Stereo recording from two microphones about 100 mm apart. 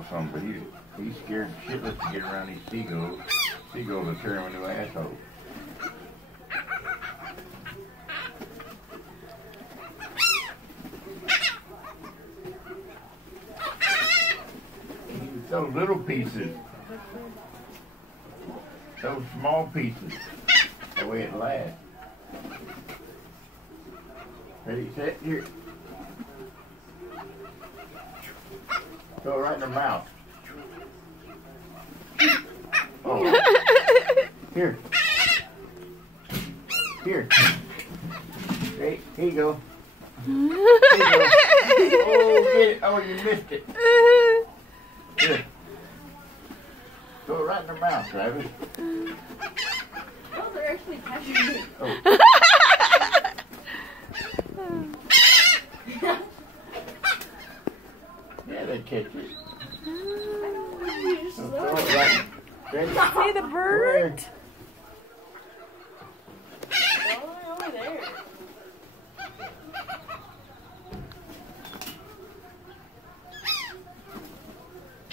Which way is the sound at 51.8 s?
Centre (ahead or behind).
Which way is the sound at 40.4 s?
5° left (ahead or behind).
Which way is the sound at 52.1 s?
10° left (ahead or behind).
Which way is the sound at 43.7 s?
15° left (ahead or behind).